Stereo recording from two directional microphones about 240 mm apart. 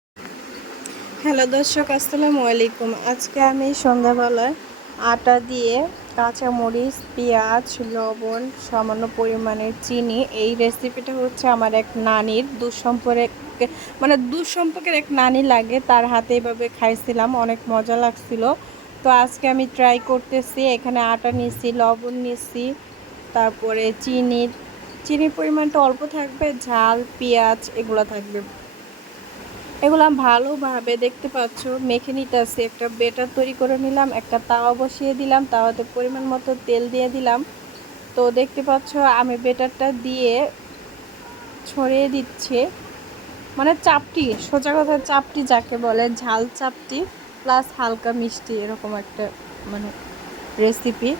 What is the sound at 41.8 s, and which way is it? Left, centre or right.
A woman's voice, right.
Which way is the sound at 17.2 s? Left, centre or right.
Right.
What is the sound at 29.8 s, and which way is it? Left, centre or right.
Speech, right.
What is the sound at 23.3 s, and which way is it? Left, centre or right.
Speech, right.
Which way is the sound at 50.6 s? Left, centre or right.
Right.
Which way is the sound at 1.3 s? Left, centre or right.
Right.